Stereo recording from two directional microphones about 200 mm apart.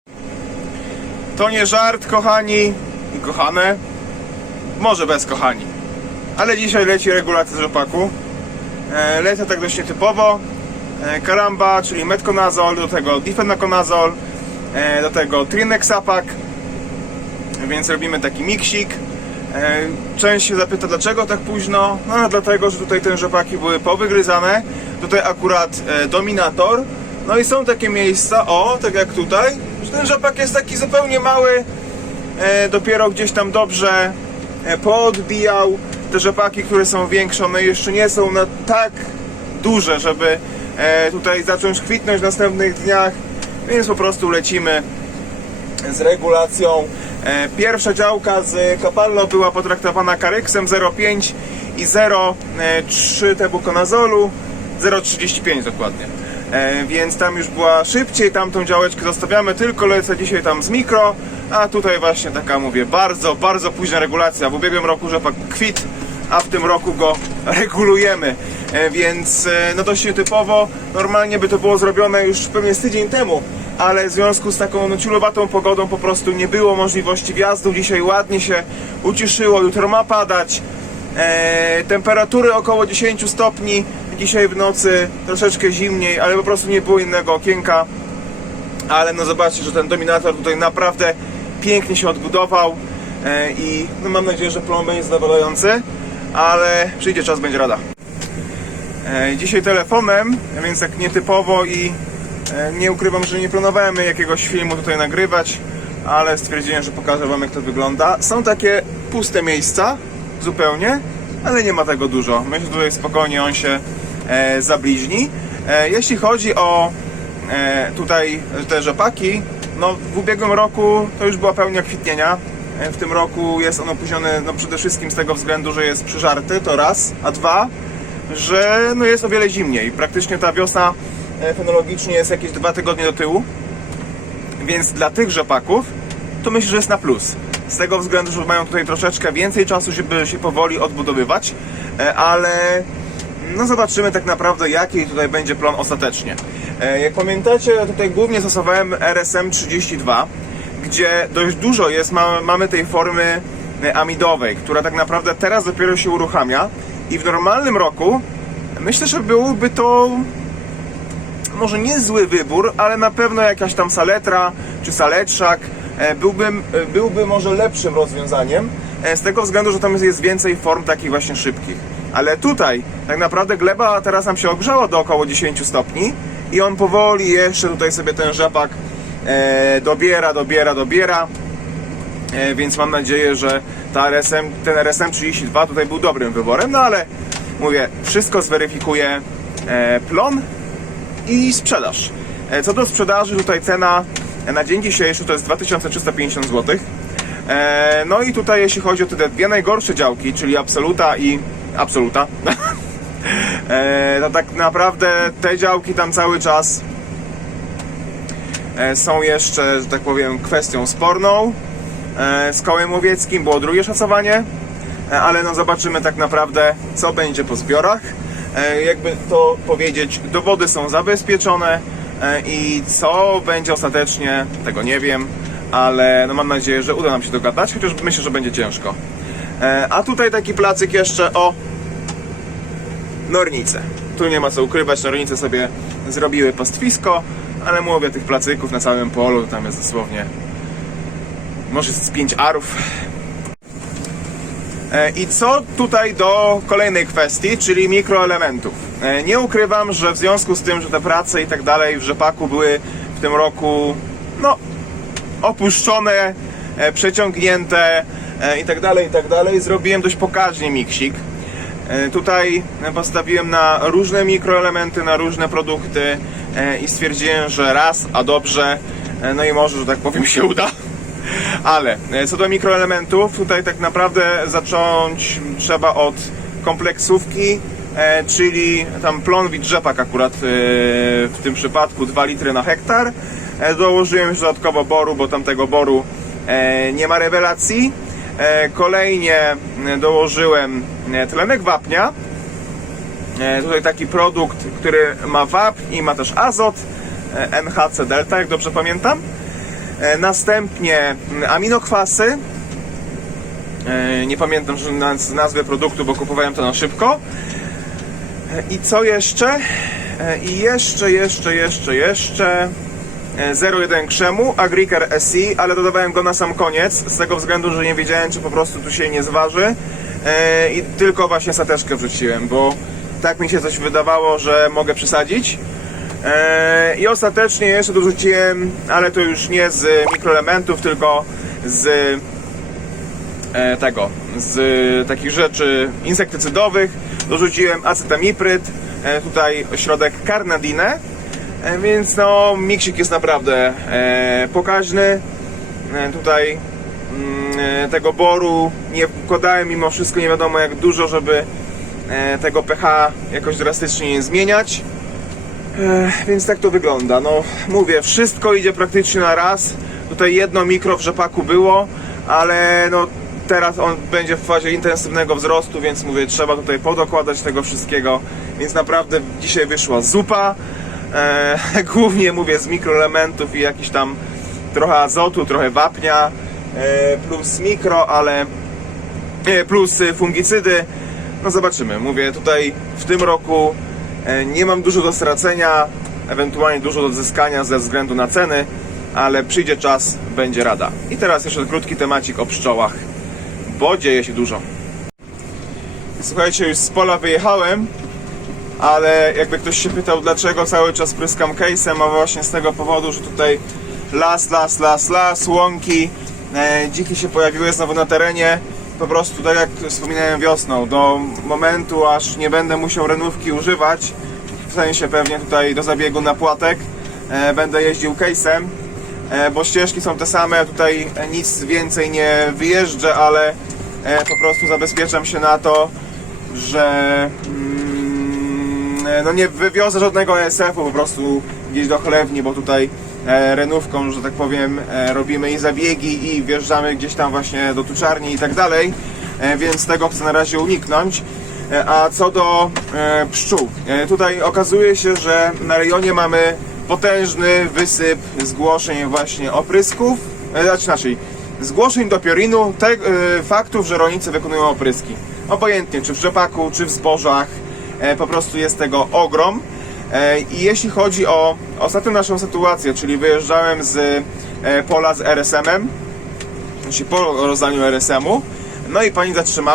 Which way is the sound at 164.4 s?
10° left (ahead or behind).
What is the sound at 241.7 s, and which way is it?
Speech, 10° left (ahead or behind).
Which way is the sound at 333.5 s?
10° left (ahead or behind).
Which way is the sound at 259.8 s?
5° left (ahead or behind).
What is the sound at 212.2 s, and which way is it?
Speech, 10° left (ahead or behind).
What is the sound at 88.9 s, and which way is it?
Speech, 5° left (ahead or behind).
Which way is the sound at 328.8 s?
10° left (ahead or behind).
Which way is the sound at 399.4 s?
5° left (ahead or behind).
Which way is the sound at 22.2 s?
10° left (ahead or behind).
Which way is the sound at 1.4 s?
5° left (ahead or behind).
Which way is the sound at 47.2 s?
5° left (ahead or behind).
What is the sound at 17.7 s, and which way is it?
Speech, 10° left (ahead or behind).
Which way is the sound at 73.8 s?
15° left (ahead or behind).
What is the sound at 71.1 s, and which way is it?
Speech, centre (ahead or behind).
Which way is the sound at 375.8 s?
10° left (ahead or behind).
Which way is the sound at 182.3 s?
5° left (ahead or behind).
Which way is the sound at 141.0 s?
10° left (ahead or behind).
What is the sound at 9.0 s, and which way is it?
Speech, 10° left (ahead or behind).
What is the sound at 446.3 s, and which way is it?
Speech, 5° left (ahead or behind).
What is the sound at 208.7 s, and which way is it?
Speech, 10° left (ahead or behind).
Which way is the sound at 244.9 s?
5° left (ahead or behind).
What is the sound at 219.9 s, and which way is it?
Speech, 5° left (ahead or behind).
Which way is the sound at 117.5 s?
10° left (ahead or behind).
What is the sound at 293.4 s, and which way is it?
Speech, 10° left (ahead or behind).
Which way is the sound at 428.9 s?
5° left (ahead or behind).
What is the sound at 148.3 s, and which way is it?
Speech, 5° left (ahead or behind).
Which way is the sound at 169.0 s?
10° left (ahead or behind).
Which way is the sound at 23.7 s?
10° left (ahead or behind).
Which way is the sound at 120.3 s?
10° left (ahead or behind).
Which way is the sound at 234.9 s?
Centre (ahead or behind).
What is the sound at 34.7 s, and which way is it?
Speech, 15° left (ahead or behind).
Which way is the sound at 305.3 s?
10° left (ahead or behind).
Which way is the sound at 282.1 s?
10° left (ahead or behind).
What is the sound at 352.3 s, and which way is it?
Speech, 10° left (ahead or behind).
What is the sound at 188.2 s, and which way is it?
Speech, 10° left (ahead or behind).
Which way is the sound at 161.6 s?
5° left (ahead or behind).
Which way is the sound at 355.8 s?
10° left (ahead or behind).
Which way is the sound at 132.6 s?
Centre (ahead or behind).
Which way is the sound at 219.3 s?
10° right (ahead or behind).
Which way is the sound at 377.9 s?
15° left (ahead or behind).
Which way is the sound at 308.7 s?
10° left (ahead or behind).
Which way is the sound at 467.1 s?
5° left (ahead or behind).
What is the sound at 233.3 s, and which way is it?
Speech, 10° left (ahead or behind).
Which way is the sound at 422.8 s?
5° left (ahead or behind).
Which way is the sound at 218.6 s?
Centre (ahead or behind).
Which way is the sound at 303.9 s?
10° left (ahead or behind).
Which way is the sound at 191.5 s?
5° left (ahead or behind).